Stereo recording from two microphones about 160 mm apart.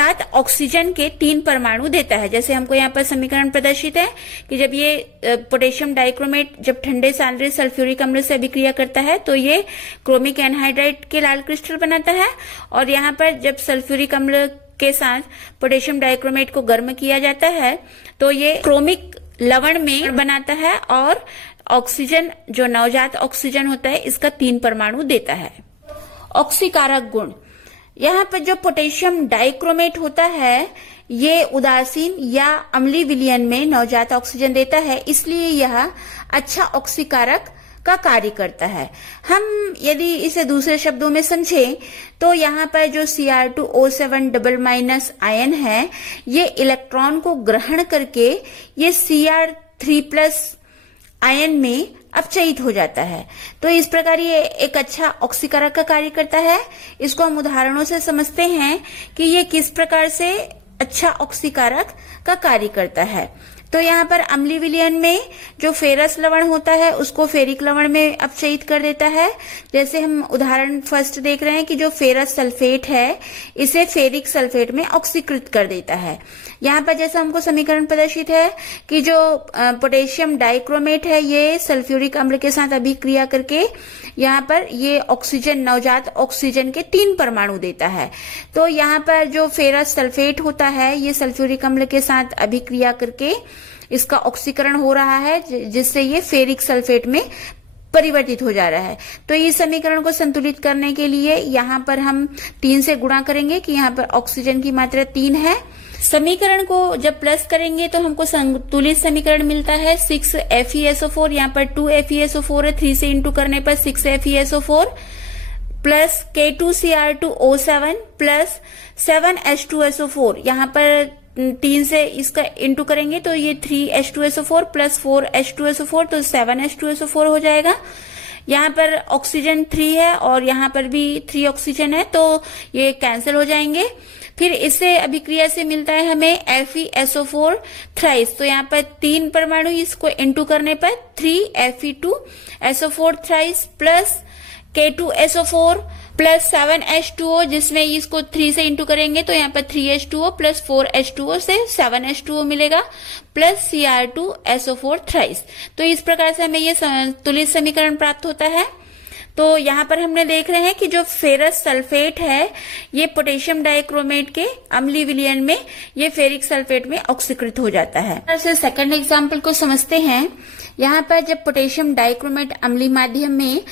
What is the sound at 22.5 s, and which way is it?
A woman's voice, 80° left.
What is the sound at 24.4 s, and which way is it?
A woman's voice, 55° left (ahead or behind).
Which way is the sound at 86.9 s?
60° left (ahead or behind).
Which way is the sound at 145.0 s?
40° left (ahead or behind).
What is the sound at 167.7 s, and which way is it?
A woman's voice, 45° left (ahead or behind).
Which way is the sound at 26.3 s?
35° left (ahead or behind).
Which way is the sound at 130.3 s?
40° left (ahead or behind).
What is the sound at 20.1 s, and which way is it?
A woman's voice, 45° left (ahead or behind).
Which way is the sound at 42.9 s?
65° left (ahead or behind).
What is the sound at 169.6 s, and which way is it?
A woman's voice, 40° left (ahead or behind).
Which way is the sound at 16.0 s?
50° left (ahead or behind).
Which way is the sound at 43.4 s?
65° left (ahead or behind).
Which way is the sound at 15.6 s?
65° left (ahead or behind).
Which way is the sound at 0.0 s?
45° left (ahead or behind).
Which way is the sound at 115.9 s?
40° left (ahead or behind).